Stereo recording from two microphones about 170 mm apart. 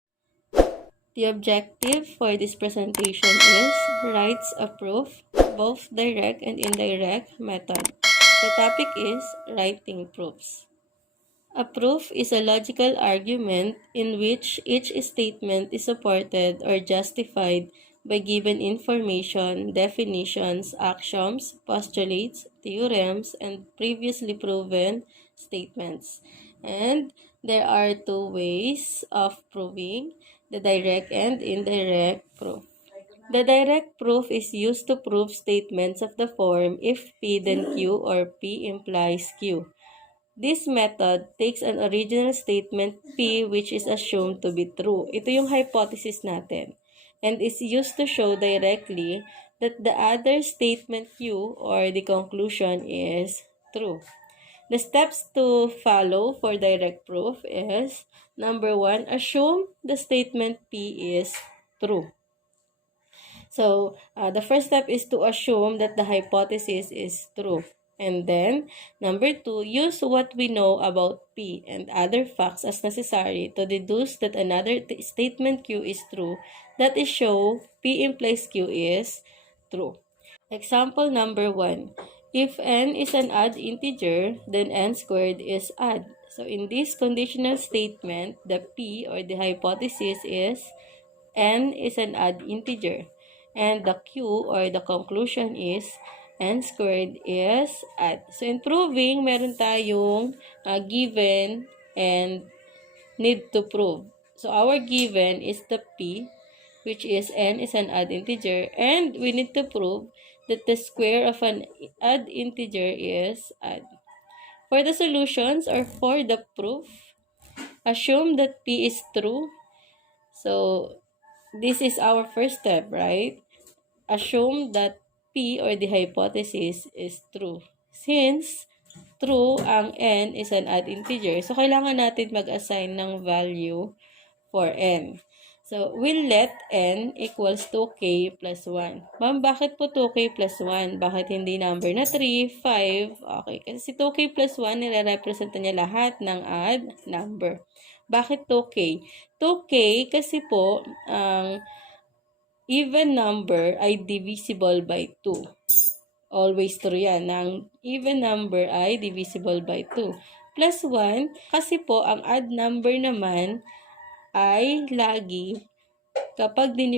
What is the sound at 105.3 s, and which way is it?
A woman's voice, 5° right (ahead or behind).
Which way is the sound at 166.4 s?
45° right (ahead or behind).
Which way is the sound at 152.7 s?
45° right (ahead or behind).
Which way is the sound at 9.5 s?
50° right (ahead or behind).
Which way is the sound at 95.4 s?
45° right (ahead or behind).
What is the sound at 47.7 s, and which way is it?
Speech, 40° right (ahead or behind).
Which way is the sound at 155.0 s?
5° right (ahead or behind).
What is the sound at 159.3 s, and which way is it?
Speech, 50° right (ahead or behind).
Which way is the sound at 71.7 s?
45° right (ahead or behind).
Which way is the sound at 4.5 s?
45° right (ahead or behind).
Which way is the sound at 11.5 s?
45° right (ahead or behind).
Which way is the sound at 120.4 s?
40° right (ahead or behind).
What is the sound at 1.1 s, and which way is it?
Speech, 50° right (ahead or behind).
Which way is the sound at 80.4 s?
45° right (ahead or behind).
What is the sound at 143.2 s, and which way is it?
Speech, 50° right (ahead or behind).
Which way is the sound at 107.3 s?
45° right (ahead or behind).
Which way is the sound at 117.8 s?
45° right (ahead or behind).